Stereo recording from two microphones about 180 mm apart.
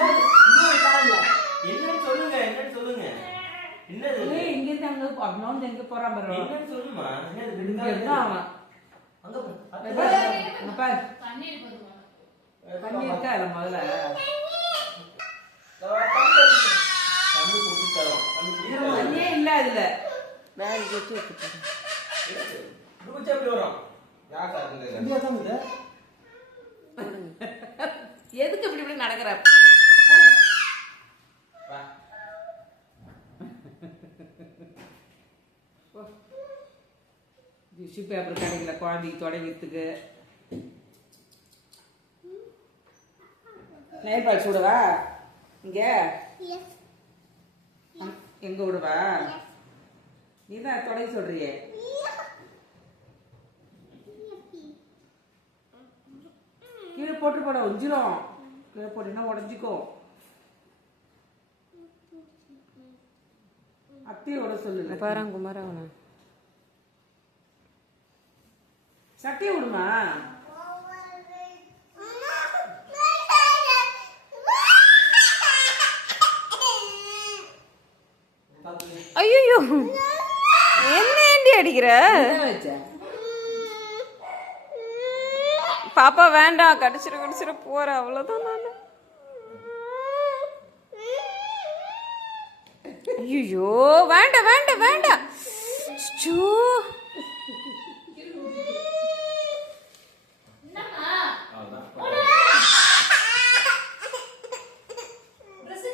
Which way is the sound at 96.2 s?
5° right (ahead or behind).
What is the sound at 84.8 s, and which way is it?
Crying, 20° right (ahead or behind).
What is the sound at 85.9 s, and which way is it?
A woman's voice, centre (ahead or behind).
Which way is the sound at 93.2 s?
Centre (ahead or behind).